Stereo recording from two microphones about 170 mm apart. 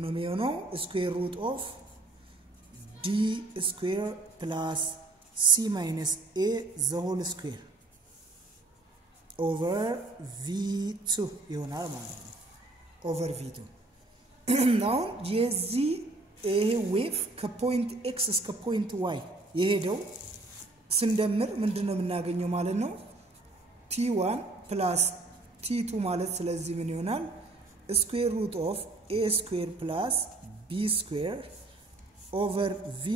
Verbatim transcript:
ነው የሚሆነው ስኩዌር ሩት ኦፍ d ስኩዌር ፕላስ c minus a the whole square over v two ይሆናል ማለት ነው over v two now የዚህ ይሄ ዌቭ ከፖይንት x እስከ ፖይንት y የሄደው ስንደምር ምንድነው የምናገኘው ማለት ነው t one plus t two ማለት ስለዚህ ምን ይሆናል square root of a square plus b square over v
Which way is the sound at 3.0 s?
30° right (ahead or behind).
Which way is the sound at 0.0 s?
35° right (ahead or behind).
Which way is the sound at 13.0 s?
40° right (ahead or behind).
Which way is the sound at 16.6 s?
35° right (ahead or behind).